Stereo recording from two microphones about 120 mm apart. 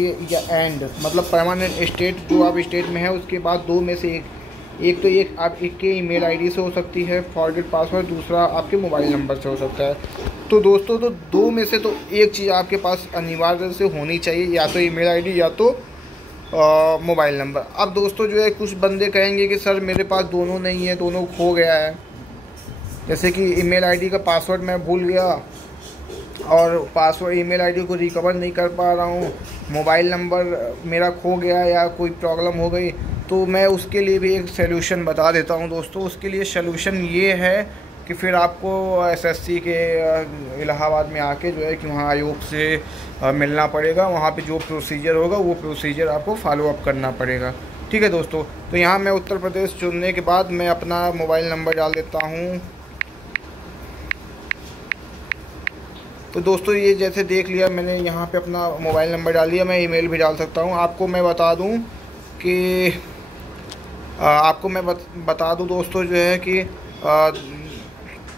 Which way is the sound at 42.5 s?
Centre (ahead or behind).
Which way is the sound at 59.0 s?
Centre (ahead or behind).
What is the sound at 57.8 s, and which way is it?
Speech, 30° left (ahead or behind).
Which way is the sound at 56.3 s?
Centre (ahead or behind).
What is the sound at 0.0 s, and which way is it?
Speech, 35° left (ahead or behind).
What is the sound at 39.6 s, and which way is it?
Speech, 15° left (ahead or behind).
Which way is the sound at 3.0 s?
15° left (ahead or behind).